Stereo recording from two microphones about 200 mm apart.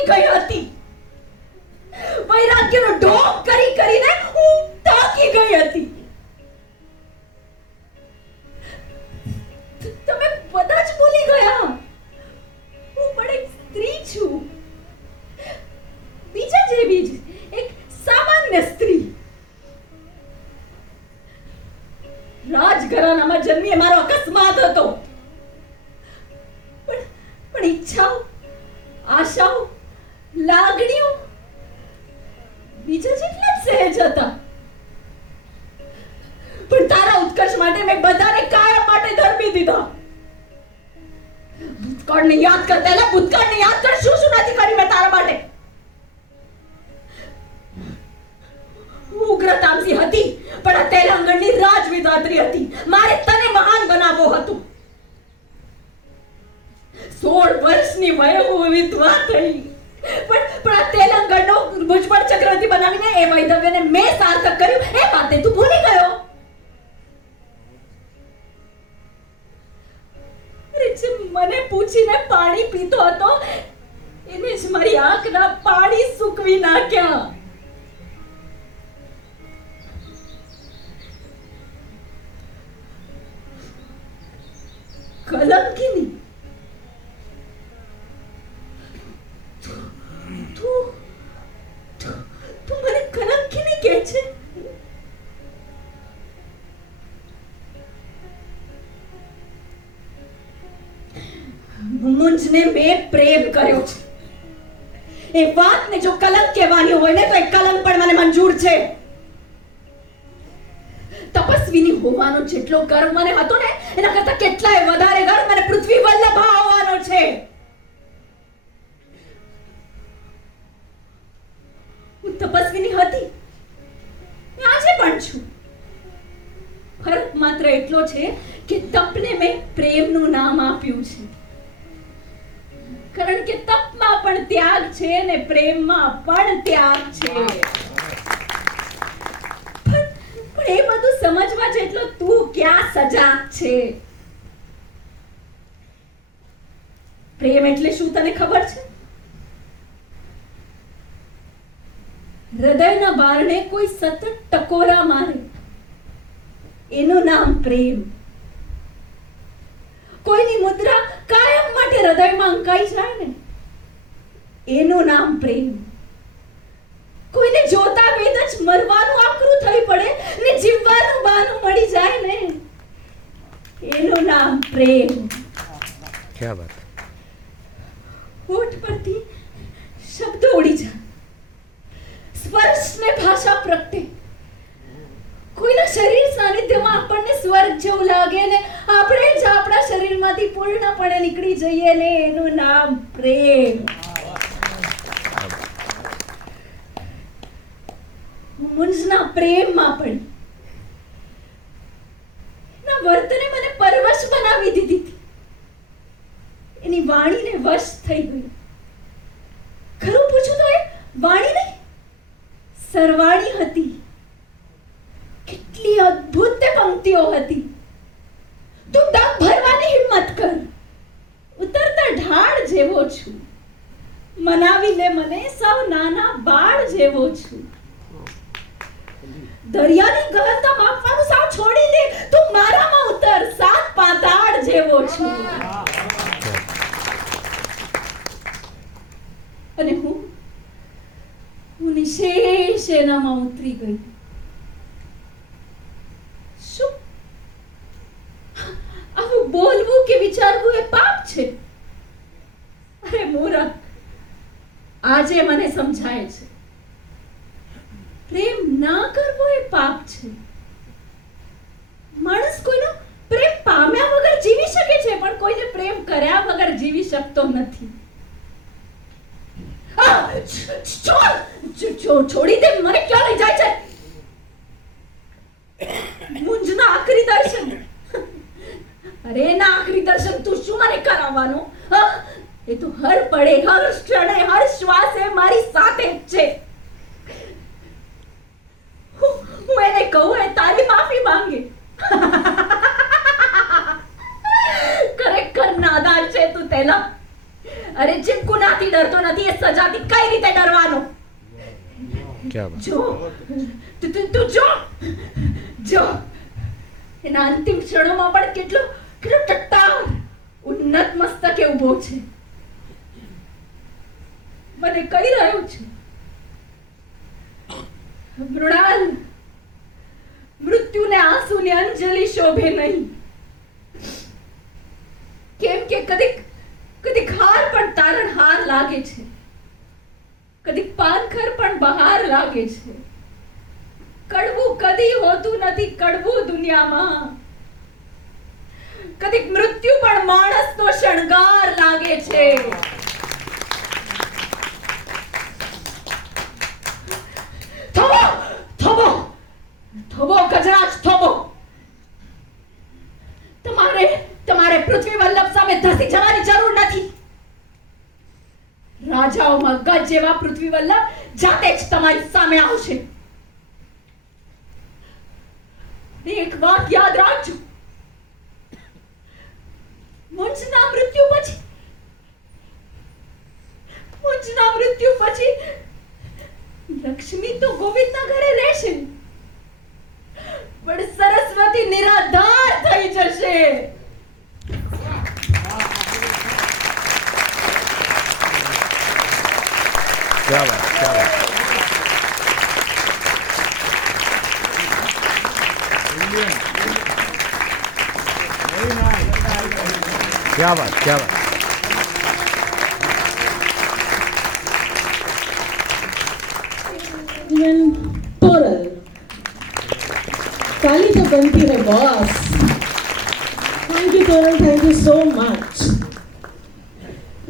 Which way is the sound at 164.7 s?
40° left (ahead or behind).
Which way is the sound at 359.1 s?
35° left (ahead or behind).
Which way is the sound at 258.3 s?
50° left (ahead or behind).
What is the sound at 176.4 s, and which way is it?
Speech, centre (ahead or behind).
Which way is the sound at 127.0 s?
50° left (ahead or behind).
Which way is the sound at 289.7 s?
55° left (ahead or behind).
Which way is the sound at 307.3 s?
40° left (ahead or behind).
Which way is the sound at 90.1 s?
55° left (ahead or behind).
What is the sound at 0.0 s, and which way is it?
Music, 50° left (ahead or behind).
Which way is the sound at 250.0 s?
45° left (ahead or behind).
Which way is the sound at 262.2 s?
50° left (ahead or behind).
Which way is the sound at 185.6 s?
40° left (ahead or behind).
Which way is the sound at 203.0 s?
40° left (ahead or behind).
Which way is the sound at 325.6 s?
45° left (ahead or behind).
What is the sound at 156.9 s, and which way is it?
Child singing, 45° left (ahead or behind).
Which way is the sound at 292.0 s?
55° left (ahead or behind).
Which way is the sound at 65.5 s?
45° left (ahead or behind).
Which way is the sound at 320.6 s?
45° left (ahead or behind).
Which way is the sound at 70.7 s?
45° left (ahead or behind).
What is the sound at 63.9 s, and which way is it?
A woman's voice, 45° left (ahead or behind).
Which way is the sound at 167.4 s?
40° left (ahead or behind).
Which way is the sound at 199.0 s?
40° left (ahead or behind).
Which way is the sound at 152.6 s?
45° left (ahead or behind).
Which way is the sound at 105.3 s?
35° left (ahead or behind).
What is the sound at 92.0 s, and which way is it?
Tick-tock, 55° left (ahead or behind).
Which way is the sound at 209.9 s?
40° left (ahead or behind).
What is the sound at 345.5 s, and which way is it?
Tap, 45° left (ahead or behind).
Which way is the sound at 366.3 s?
35° left (ahead or behind).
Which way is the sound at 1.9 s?
50° left (ahead or behind).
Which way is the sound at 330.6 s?
45° left (ahead or behind).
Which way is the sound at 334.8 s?
45° left (ahead or behind).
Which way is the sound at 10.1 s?
40° left (ahead or behind).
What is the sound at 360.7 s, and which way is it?
A woman's voice, 35° left (ahead or behind).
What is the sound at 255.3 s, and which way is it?
A woman's voice, 50° left (ahead or behind).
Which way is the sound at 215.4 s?
40° left (ahead or behind).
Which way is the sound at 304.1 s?
55° left (ahead or behind).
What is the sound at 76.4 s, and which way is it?
A woman's voice, 55° left (ahead or behind).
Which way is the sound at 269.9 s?
50° left (ahead or behind).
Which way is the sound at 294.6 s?
55° left (ahead or behind).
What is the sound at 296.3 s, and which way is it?
A woman's voice, 55° left (ahead or behind).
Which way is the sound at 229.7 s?
35° left (ahead or behind).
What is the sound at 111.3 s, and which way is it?
A woman's voice, 40° left (ahead or behind).